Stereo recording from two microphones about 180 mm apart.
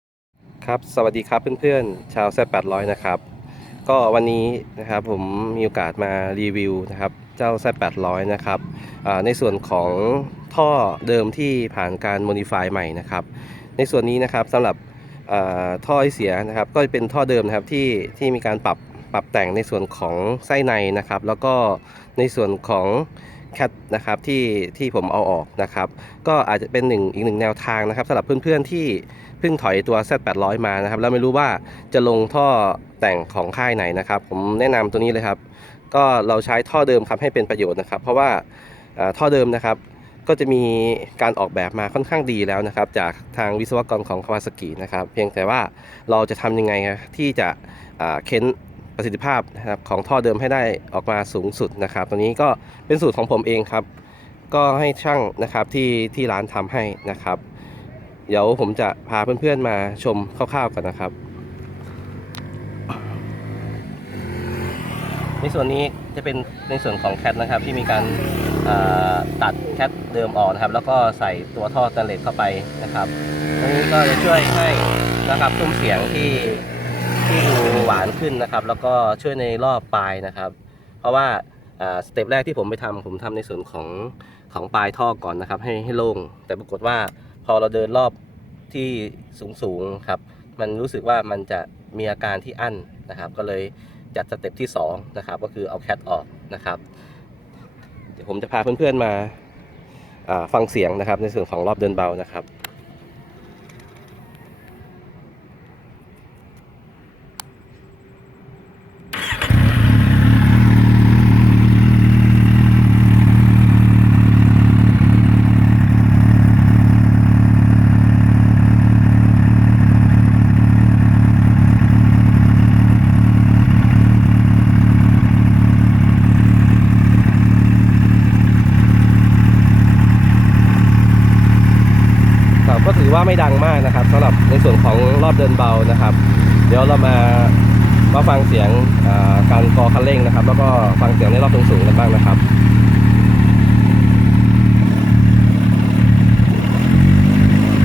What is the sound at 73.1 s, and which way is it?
Speech, 60° left (ahead or behind).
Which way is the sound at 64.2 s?
60° left (ahead or behind).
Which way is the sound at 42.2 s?
5° left (ahead or behind).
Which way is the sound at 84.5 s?
Centre (ahead or behind).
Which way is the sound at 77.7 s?
Centre (ahead or behind).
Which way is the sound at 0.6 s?
Centre (ahead or behind).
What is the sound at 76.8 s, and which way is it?
Vehicle, 60° left (ahead or behind).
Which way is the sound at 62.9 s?
Centre (ahead or behind).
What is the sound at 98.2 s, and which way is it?
Speech, centre (ahead or behind).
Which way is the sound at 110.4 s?
Centre (ahead or behind).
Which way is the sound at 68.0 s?
50° left (ahead or behind).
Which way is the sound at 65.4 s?
Centre (ahead or behind).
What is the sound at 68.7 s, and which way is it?
Speech, centre (ahead or behind).